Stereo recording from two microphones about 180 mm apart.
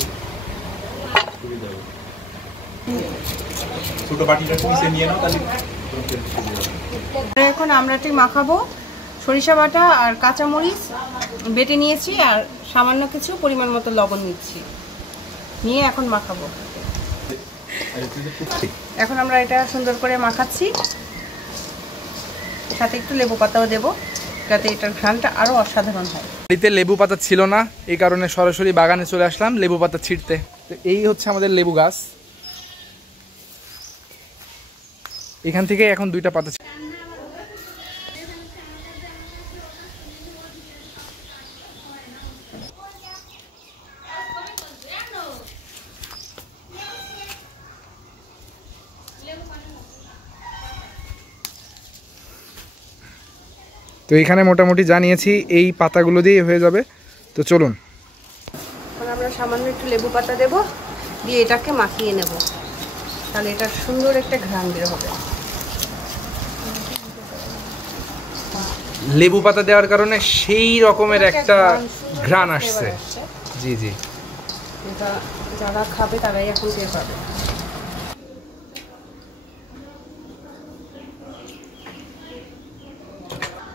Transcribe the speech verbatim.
ছোট বাটিটা নিচে নিয়ে নাও তাহলে এখন আমড়াটি মাখাবো। সরিষা বাটা আর কাঁচা মরিচ বেটে নিয়েছি আর সামান্য কিছু পরিমাণ মতো লবণ নিচ্ছি, নিয়ে এখন মাখাবো। এখন আমরা এটা সুন্দর করে মাখাচ্ছি, সাথে একটু লেবু পাতাও দেবো যাতে এটার ঘ্রাণটা আরো অসাধারণ হয়। বাড়িতে লেবু পাতা ছিল না, এই কারণে সরাসরি বাগানে চলে আসলাম লেবু পাতা ছিঁড়তে। তো এই হচ্ছে আমাদের লেবু গাছ, এখান থেকে এখন দুইটা পাতা। তো এখানে মোটামুটি জানিয়েছি এই পাতাগুলো দিয়ে হয়ে যাবে। তো চলুন এখন আমরা সামান্য একটু লেবু পাতা দেব, দিয়ে এটাকে মাখিয়ে নেব, তাহলে এটা সুন্দর একটা ঘ্রাণ বের হবে। লেবু পাতা দেওয়ার কারণে সেই রকমের একটা ঘ্রাণ আসছে। জি জি, এটা যারা খাবে তারাই এখন টের পাবে।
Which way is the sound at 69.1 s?
5° left (ahead or behind).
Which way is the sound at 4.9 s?
20° left (ahead or behind).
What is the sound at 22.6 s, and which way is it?
Speech, 10° right (ahead or behind).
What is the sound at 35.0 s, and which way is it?
Speech, 15° right (ahead or behind).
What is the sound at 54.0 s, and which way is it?
Speech, centre (ahead or behind).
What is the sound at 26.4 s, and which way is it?
Speech, centre (ahead or behind).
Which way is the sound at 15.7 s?
30° left (ahead or behind).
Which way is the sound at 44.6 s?
35° left (ahead or behind).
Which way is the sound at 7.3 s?
25° left (ahead or behind).